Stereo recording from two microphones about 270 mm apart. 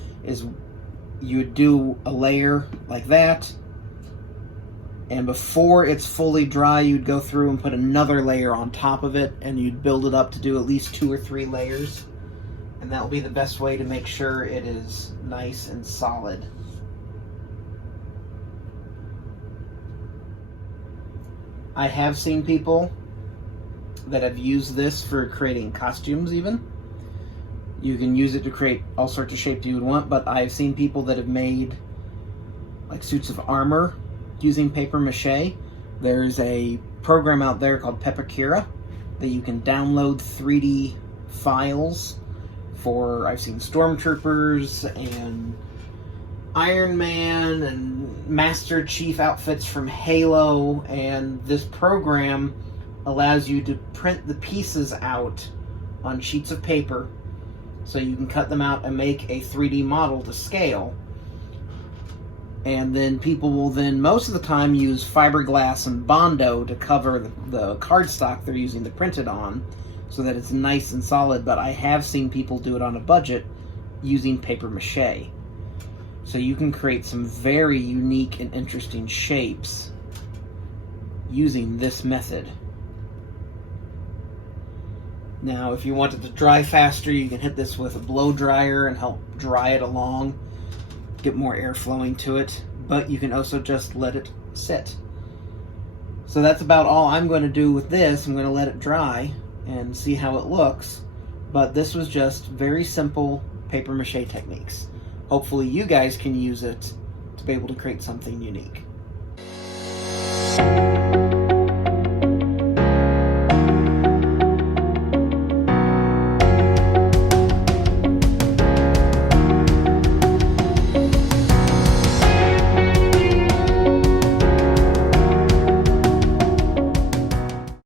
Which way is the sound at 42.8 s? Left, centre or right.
Left.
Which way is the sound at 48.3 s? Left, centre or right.
Left.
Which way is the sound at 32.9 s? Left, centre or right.
Left.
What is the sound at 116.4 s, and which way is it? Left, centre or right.
Music, centre.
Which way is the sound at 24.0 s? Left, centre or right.
Left.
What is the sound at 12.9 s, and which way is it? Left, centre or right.
Speech, left.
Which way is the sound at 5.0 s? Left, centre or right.
Left.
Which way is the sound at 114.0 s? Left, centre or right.
Centre.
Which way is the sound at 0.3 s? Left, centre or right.
Left.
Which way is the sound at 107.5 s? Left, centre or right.
Left.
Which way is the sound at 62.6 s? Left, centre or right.
Left.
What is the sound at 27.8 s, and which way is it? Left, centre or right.
Speech, left.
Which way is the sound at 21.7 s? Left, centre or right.
Left.